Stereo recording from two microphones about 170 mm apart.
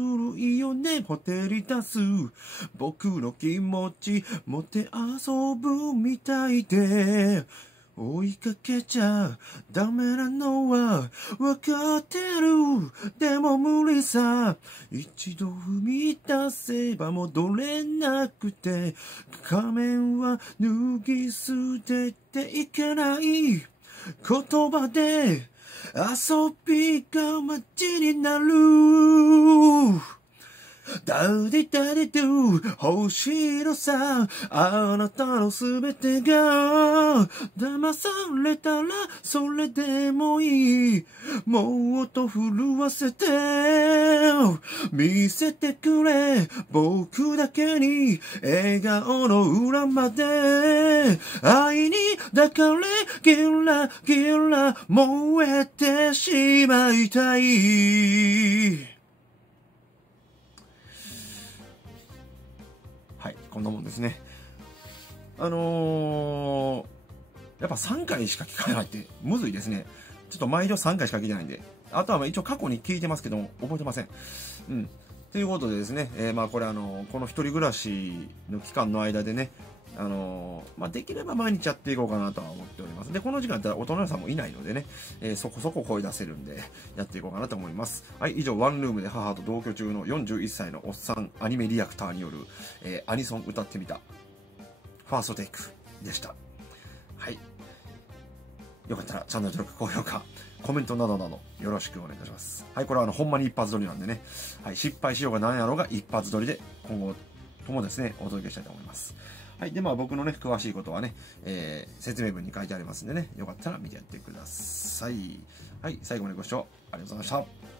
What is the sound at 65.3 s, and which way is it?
Speech, 15° left (ahead or behind).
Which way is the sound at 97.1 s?
15° left (ahead or behind).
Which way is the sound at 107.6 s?
15° left (ahead or behind).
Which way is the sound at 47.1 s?
15° left (ahead or behind).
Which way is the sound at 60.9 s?
10° left (ahead or behind).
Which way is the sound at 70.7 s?
15° left (ahead or behind).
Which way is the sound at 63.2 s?
15° left (ahead or behind).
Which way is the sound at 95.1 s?
15° left (ahead or behind).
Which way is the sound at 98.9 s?
15° left (ahead or behind).